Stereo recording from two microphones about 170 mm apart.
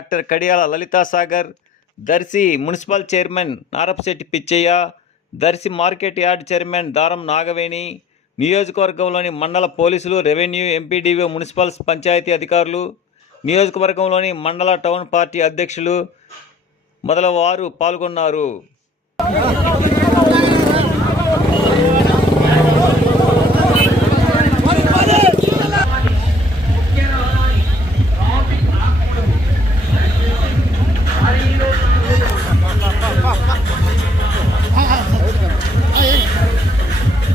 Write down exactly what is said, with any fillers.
Doctor కడియాల లలితాసాగర్, Darsi municipal chairman Narapasetti Pichaiah, Darsi market yard chairman దారం నాగవేణి, నియోజకవర్గంలోని మండల పోలీసులు, రెవెన్యూ, ఎంపీడీఓ, మున్సిపల్ పంచాయతీ అధికారులు, నియోజకవర్గంలోని మండల టౌన్ పార్టీ అధ్యక్షులు మొదలైన వారు పాల్గొన్నారు.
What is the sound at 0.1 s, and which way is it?
A man's voice, 50° left (ahead or behind).